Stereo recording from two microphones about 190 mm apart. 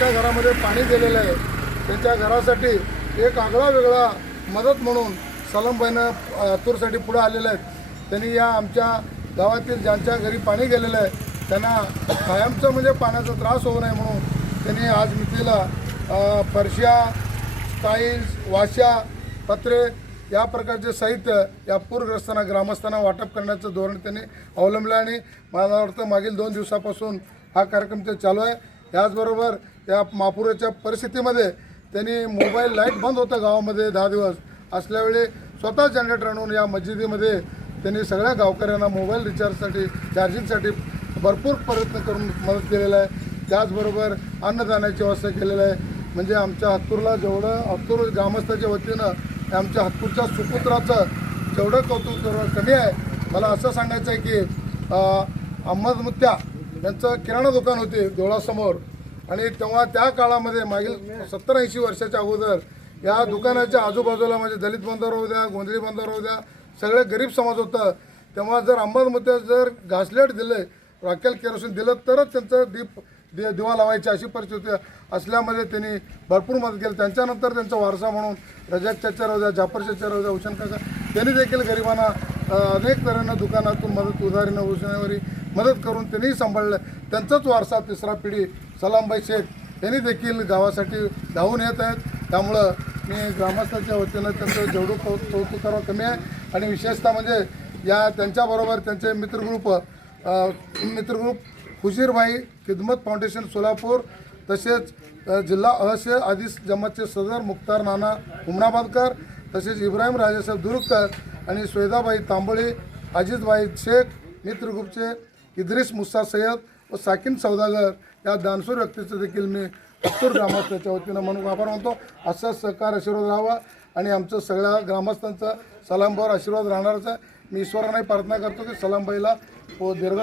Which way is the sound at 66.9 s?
25° left (ahead or behind).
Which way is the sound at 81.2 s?
20° left (ahead or behind).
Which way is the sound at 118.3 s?
15° left (ahead or behind).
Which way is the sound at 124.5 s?
20° left (ahead or behind).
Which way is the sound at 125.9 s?
5° right (ahead or behind).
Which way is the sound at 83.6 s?
Centre (ahead or behind).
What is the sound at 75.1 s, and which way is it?
Speech, 20° left (ahead or behind).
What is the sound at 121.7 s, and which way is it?
Speech, 5° right (ahead or behind).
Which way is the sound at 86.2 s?
20° left (ahead or behind).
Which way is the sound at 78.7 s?
20° left (ahead or behind).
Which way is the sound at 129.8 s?
5° left (ahead or behind).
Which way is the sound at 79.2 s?
Centre (ahead or behind).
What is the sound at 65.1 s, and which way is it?
Speech, 25° left (ahead or behind).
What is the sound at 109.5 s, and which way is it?
Speech, 25° left (ahead or behind).